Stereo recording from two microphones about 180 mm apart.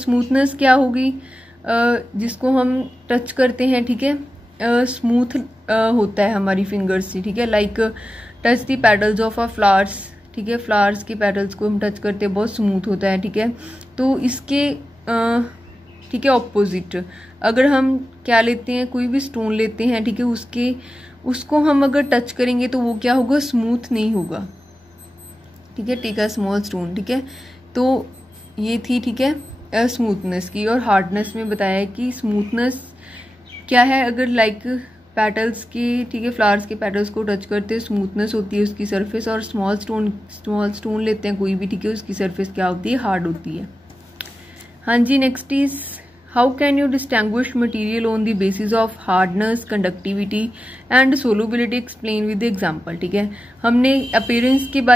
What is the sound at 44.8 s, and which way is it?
A woman's voice, 10° right (ahead or behind).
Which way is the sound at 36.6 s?
5° right (ahead or behind).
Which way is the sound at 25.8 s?
Centre (ahead or behind).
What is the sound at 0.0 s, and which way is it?
A woman's voice, 5° right (ahead or behind).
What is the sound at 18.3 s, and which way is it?
Speech, 5° right (ahead or behind).